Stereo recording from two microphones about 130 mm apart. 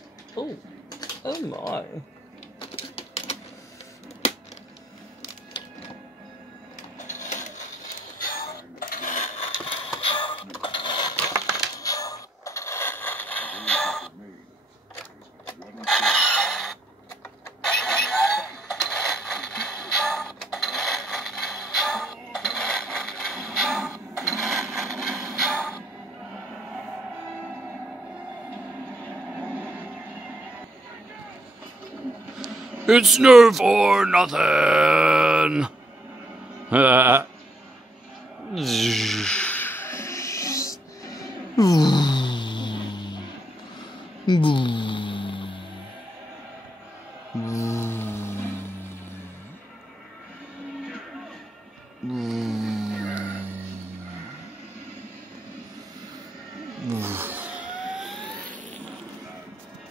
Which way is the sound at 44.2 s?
35° left (ahead or behind).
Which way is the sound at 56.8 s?
20° right (ahead or behind).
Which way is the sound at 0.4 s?
30° left (ahead or behind).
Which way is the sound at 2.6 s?
45° left (ahead or behind).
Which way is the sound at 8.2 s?
90° left.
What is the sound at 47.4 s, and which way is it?
Music, 25° left (ahead or behind).